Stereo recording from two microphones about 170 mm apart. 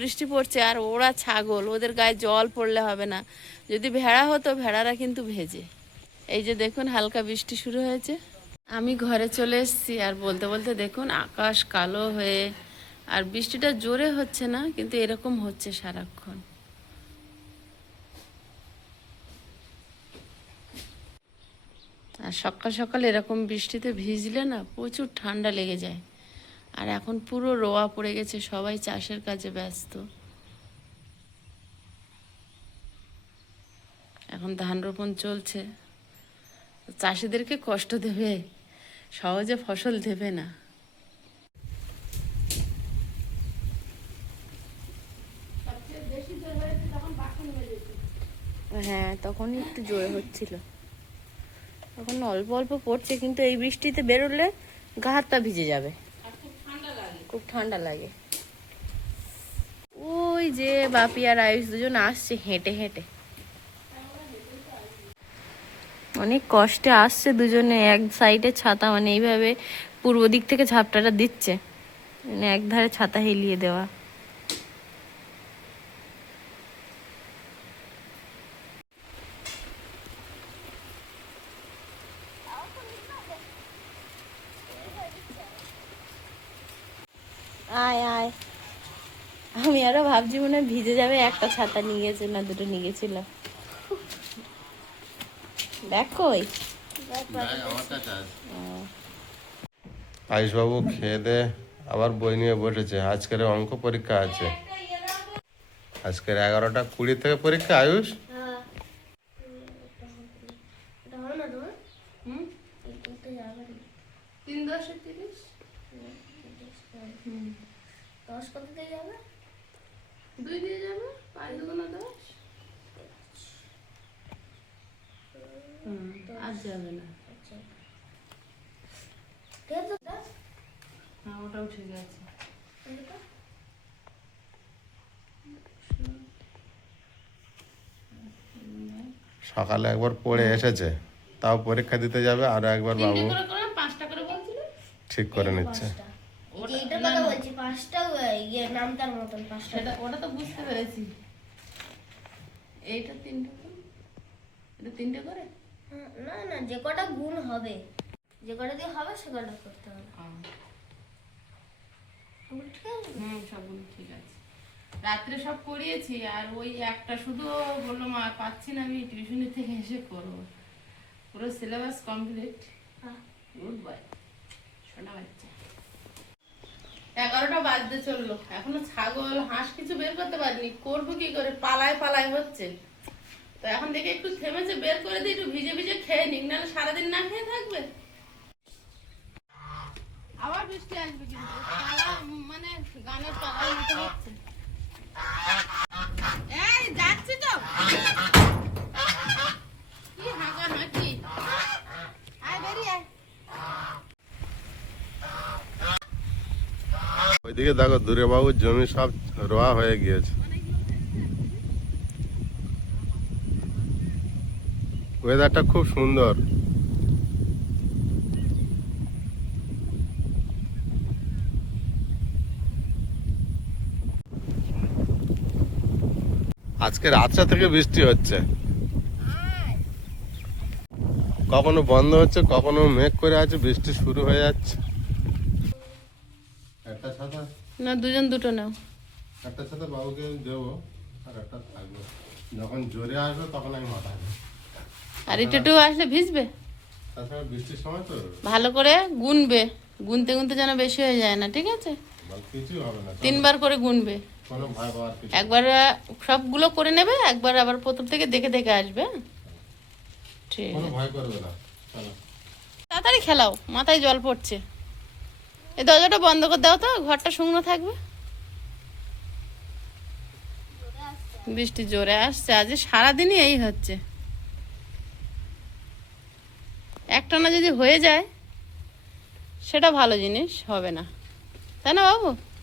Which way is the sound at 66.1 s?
15° right (ahead or behind).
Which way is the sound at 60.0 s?
5° right (ahead or behind).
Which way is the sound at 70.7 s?
10° right (ahead or behind).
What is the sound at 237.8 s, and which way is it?
A woman's voice, 5° right (ahead or behind).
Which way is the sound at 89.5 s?
15° right (ahead or behind).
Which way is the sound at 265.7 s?
Centre (ahead or behind).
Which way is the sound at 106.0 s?
Centre (ahead or behind).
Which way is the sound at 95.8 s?
15° right (ahead or behind).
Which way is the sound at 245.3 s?
10° right (ahead or behind).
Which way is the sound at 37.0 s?
5° right (ahead or behind).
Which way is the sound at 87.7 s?
10° right (ahead or behind).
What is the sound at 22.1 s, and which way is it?
Speech, 5° right (ahead or behind).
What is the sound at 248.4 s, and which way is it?
A woman's voice, 5° right (ahead or behind).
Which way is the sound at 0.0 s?
Centre (ahead or behind).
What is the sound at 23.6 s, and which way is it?
Speech, 5° right (ahead or behind).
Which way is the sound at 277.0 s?
5° right (ahead or behind).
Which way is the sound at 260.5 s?
5° right (ahead or behind).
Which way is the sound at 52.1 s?
5° right (ahead or behind).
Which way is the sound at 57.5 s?
25° right (ahead or behind).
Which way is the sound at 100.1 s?
5° right (ahead or behind).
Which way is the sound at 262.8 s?
Centre (ahead or behind).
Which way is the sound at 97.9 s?
Centre (ahead or behind).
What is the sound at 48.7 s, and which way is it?
A woman's voice, 15° right (ahead or behind).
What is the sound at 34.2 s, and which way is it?
Speech, 5° right (ahead or behind).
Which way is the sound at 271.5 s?
10° right (ahead or behind).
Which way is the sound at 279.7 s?
5° right (ahead or behind).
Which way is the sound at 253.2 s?
Centre (ahead or behind).